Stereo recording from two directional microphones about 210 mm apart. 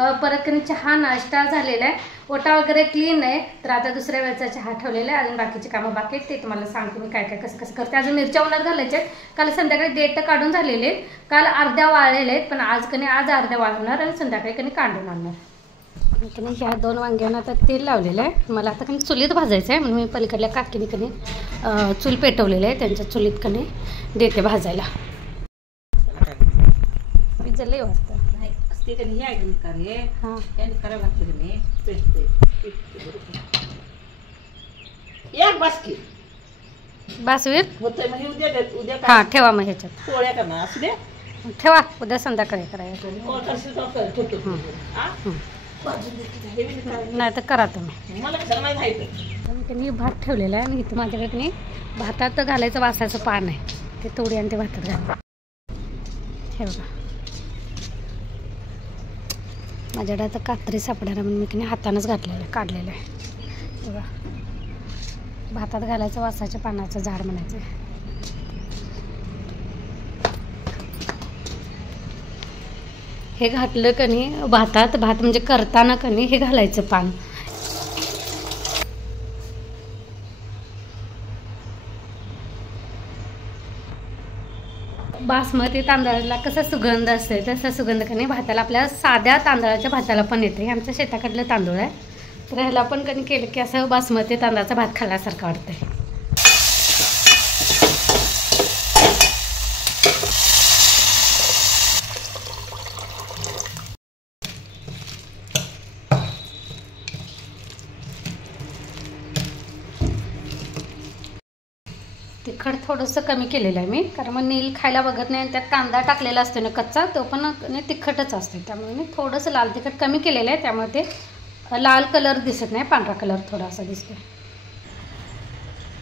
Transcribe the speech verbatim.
परत कधी चहा नाश्ता झालेला आहे, ओटा वगैरे क्लीन आहे. तर आता दुसऱ्या वेळचा चहा ठेवलेला आहे. अजून बाकीचे कामं बाकी आहेत, ते तुम्हाला सांगते मी काय काय कसं कसं करते. अजून मिरच्या उन्हात घालायच्या आहेत. काल संध्याकाळी देठ काढून झालेले, काल अर्ध्या वाळलेले आहेत, पण आज कधी आज अर्ध्या वाळवणार आणि संध्याकाळी कधी काढून आणणार. कधी ह्या दोन वांग्यांना आता तेल लावलेलं आहे. मला आता कधी चुलीत भाजायचं आहे, म्हणून मी पलीकडल्या काकीने कधी चूल पेटवलेलं आहे, त्यांच्या चुलीत कधी देते भाजायला. मी जल्ले वाजता ते कधी हे आहे करे हां त्यांनी करावं लागतं की नाही पेटते एक बासकी बासवीर होतंय मग उद्या उद्या हां ठेवा मग ह्याच्यात पोळ्या करणार असू दे ठेवा उद्या संध्याकाळी करायचं नाही तर करा तुम्ही मला कसं नाही माहिती. मी भात ठेवलेला आहे आणि इथं माझ्याकडे नाही भातात घालायचं वासाचं पान आहे, ते तोडी आणि ते भातात घाला. हे बघा माझ्याकडे आता कात्री सापडणार म्हणून मी की हातानंच घातलेलं काढलेलं आहे. बघा भातात घालायचं वासाच्या पानाचं झाड म्हणायचं. हे घातलं कणी भातात, भात म्हणजे करताना कणी हे घालायचं पान. बासमती तांदळाला कसा सुगंध असते तसा सुगंध कणी भाताला आपल्या साध्या तांदळाच्या भाताला पण येते. आमच्या शेताकडलं तांदूळ आहे, तर ह्याला पण कणी केलं की असं बासमती तांदळाचा भात खाल्ल्यासारखं वाटतंय. तिखट थोडंसं कमी केलेलं आहे मी, कारण मग नील खायला बघत नाही आणि त्यात कांदा टाकलेला असतो ना कच्चा, तो पण नाही तिखटच असतो, त्यामुळे मी थोडंसं लाल तिखट कमी केलेलं आहे, त्यामुळे ते लाल कलर दिसत नाही, पांढरा कलर थोडासा दिसतो.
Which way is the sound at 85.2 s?
10° right (ahead or behind).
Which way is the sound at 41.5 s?
10° right (ahead or behind).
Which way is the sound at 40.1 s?
25° right (ahead or behind).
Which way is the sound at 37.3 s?
5° right (ahead or behind).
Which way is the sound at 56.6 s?
5° left (ahead or behind).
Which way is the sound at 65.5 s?
5° left (ahead or behind).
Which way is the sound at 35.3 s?
15° right (ahead or behind).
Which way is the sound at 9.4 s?
Centre (ahead or behind).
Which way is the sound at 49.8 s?
15° right (ahead or behind).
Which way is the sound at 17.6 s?
10° left (ahead or behind).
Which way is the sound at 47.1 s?
5° right (ahead or behind).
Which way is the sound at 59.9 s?
Centre (ahead or behind).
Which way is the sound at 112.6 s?
Centre (ahead or behind).